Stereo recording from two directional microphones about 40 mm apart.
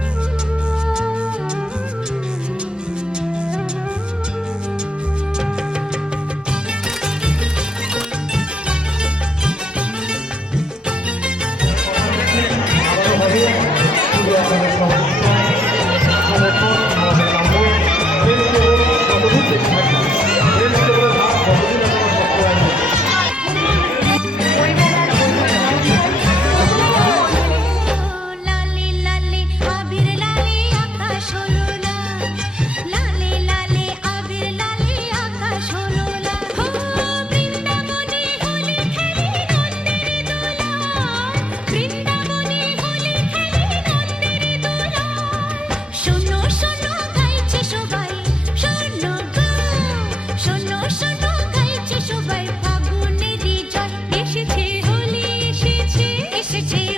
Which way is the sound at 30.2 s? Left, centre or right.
Right.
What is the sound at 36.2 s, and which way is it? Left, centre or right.
Music of bollywood, right.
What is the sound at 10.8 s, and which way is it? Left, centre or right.
Music, right.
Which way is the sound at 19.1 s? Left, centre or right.
Right.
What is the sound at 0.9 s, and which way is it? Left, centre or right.
Music, centre.